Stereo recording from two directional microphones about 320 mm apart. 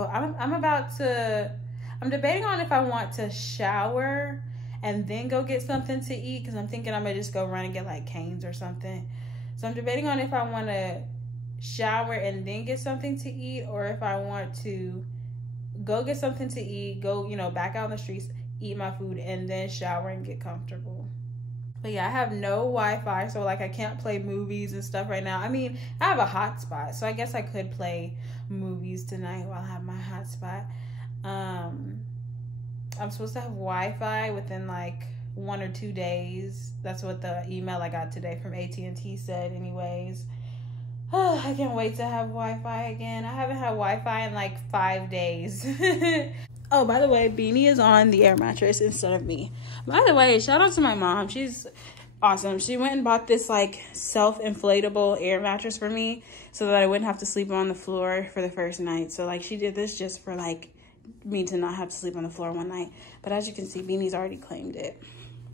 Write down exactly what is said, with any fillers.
I'm, I'm about to, I'm debating on if I want to shower and then go get something to eat, because I'm thinking I'm gonna just go run and get like Cane's or something. So I'm debating on if I want to shower and then get something to eat, or if I want to go get something to eat, go, you know, back out on the streets, eat my food, and then shower and get comfortable. But yeah, I have no Wi-Fi, so like I can't play movies and stuff right now. I mean, I have a hotspot, so I guess I could play movies tonight while I have my hotspot. Um, I'm supposed to have Wi-Fi within like one or two days. That's what the email I got today from A T and T said anyways. Oh, I can't wait to have Wi-Fi again. I haven't had Wi-Fi in like five days. Oh, by the way, Beanie is on the air mattress instead of me. By the way, shout out to my mom. She's awesome. She went and bought this like self-inflatable air mattress for me so that I wouldn't have to sleep on the floor for the first night. So like she did this just for like me to not have to sleep on the floor one night. But as you can see, Beanie's already claimed it.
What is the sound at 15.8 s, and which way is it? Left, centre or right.
Speech, centre.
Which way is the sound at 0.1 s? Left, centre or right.
Centre.